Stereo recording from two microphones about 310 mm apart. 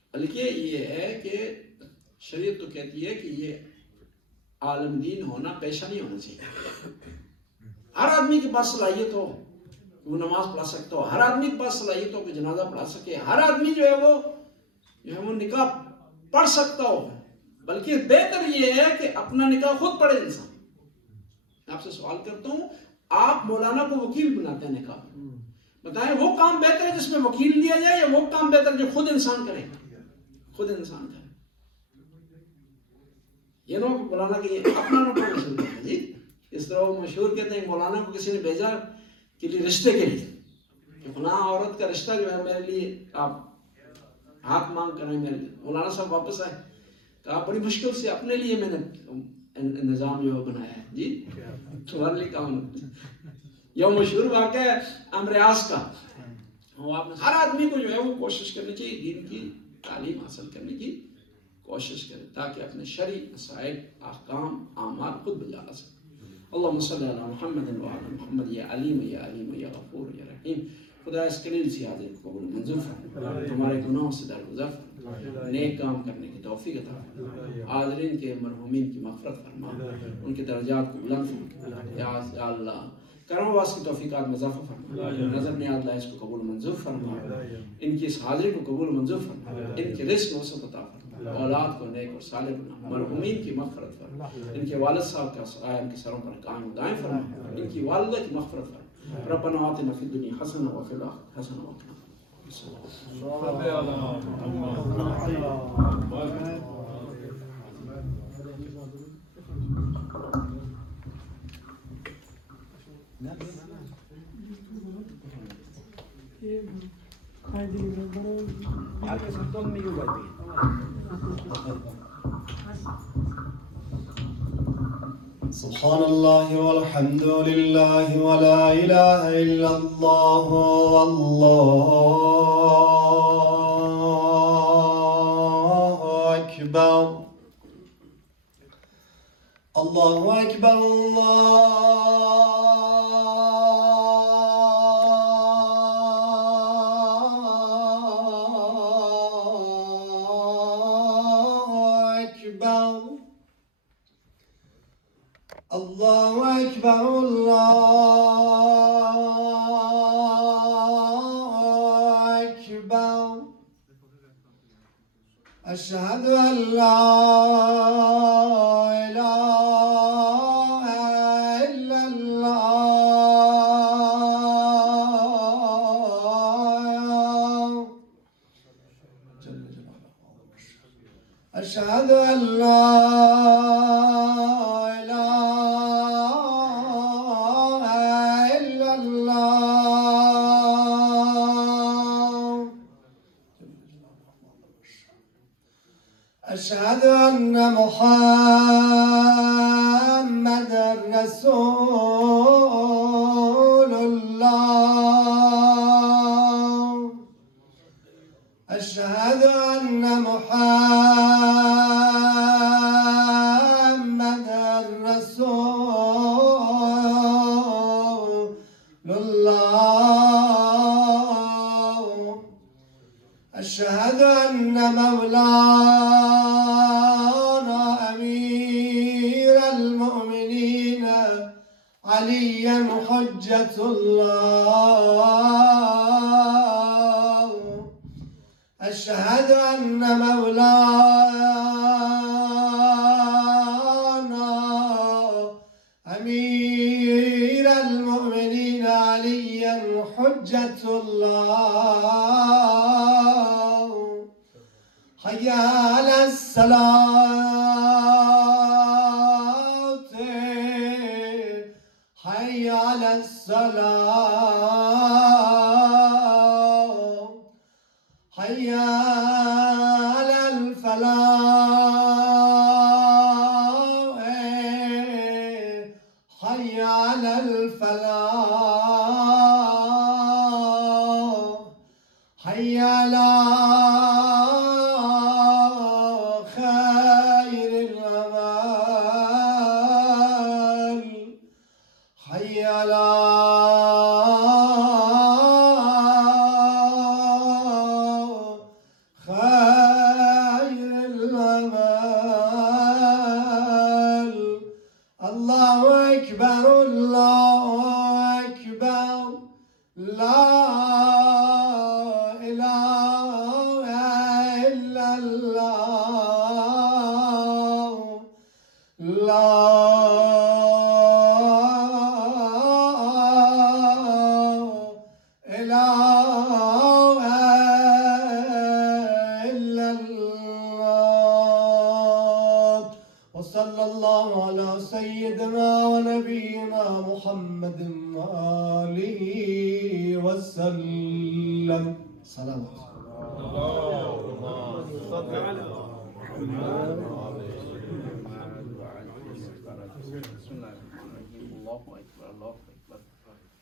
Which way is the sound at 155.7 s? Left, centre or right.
Right.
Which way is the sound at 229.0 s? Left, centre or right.
Right.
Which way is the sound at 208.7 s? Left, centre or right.
Right.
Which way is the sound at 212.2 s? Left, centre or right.
Right.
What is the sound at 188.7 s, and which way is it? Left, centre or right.
Music, right.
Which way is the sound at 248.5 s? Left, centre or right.
Right.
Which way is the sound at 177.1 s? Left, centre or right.
Right.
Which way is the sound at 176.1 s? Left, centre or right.
Right.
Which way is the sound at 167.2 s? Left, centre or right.
Right.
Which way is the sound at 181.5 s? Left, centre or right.
Right.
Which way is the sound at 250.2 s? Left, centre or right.
Right.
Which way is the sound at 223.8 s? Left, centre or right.
Right.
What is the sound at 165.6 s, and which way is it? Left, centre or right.
Speech, right.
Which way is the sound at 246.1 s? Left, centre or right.
Right.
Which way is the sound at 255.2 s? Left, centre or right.
Right.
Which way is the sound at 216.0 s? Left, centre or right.
Right.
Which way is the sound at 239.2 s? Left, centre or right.
Right.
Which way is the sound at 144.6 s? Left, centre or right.
Right.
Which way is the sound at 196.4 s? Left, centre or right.
Right.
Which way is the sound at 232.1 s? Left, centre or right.
Right.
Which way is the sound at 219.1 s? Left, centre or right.
Right.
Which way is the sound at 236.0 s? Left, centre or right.
Right.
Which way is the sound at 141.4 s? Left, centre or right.
Right.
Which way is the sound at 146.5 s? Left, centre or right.
Right.